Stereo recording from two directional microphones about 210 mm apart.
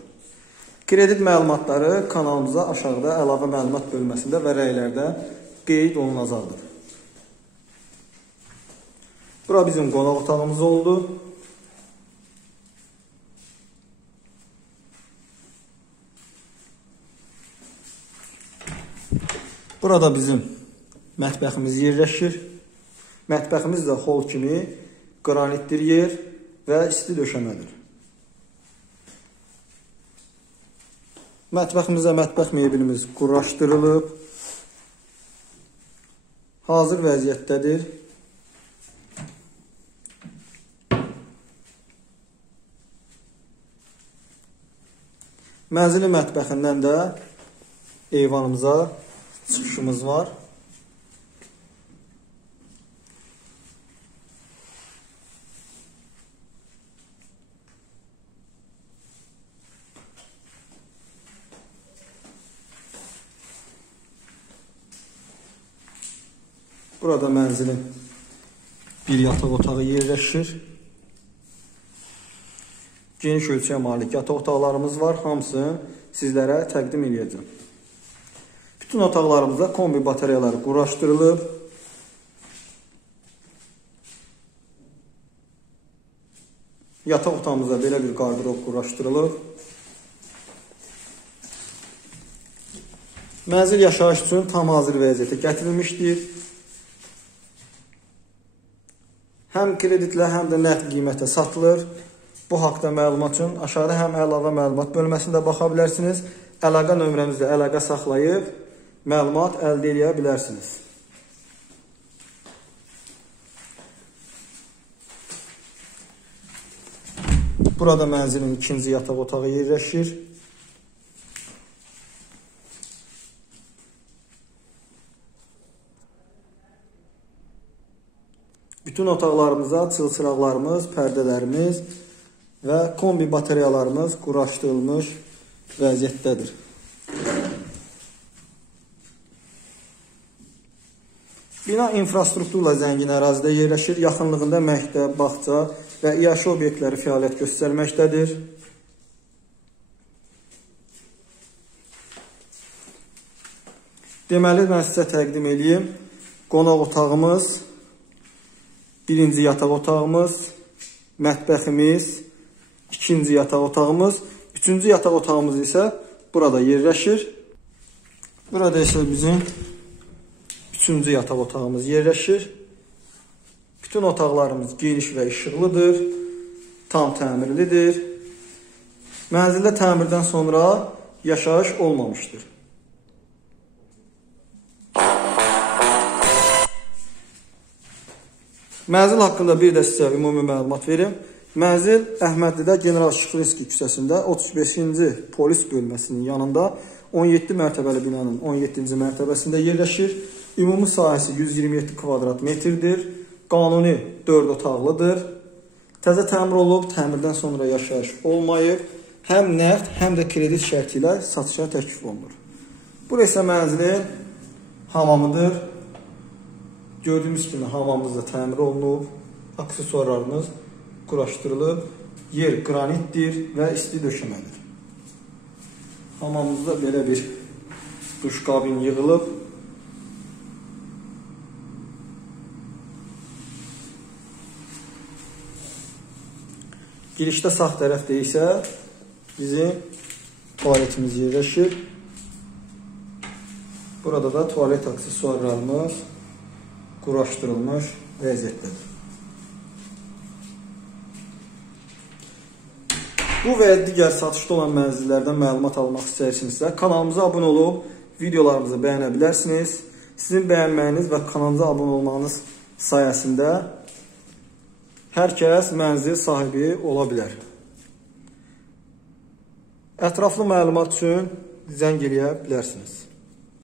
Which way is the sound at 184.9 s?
55° right (ahead or behind).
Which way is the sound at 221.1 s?
5° left (ahead or behind).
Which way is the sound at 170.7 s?
10° left (ahead or behind).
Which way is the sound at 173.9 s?
10° left (ahead or behind).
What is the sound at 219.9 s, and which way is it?
A man's voice, 5° left (ahead or behind).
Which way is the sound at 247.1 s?
10° left (ahead or behind).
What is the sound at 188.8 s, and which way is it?
A man's voice, 5° left (ahead or behind).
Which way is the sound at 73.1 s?
Centre (ahead or behind).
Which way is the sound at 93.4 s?
20° left (ahead or behind).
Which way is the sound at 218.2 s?
15° left (ahead or behind).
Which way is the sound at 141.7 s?
10° left (ahead or behind).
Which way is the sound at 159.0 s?
15° left (ahead or behind).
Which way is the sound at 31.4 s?
20° left (ahead or behind).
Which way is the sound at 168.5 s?
20° left (ahead or behind).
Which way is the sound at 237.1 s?
10° left (ahead or behind).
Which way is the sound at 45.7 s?
15° left (ahead or behind).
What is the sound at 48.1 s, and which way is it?
Speech, 20° left (ahead or behind).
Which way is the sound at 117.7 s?
15° left (ahead or behind).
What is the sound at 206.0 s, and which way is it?
A man's voice, 15° left (ahead or behind).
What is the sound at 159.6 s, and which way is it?
Speech, 10° left (ahead or behind).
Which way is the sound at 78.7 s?
10° left (ahead or behind).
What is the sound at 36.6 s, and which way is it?
A man's voice, 15° left (ahead or behind).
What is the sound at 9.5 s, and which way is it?
A man's voice, 10° left (ahead or behind).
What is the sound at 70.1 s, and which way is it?
A man's voice, 15° left (ahead or behind).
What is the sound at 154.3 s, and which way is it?
A man's voice, 10° left (ahead or behind).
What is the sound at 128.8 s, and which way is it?
A man's voice, 10° left (ahead or behind).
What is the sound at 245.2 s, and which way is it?
Speech, 5° left (ahead or behind).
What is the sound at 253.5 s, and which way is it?
A man's voice, 15° left (ahead or behind).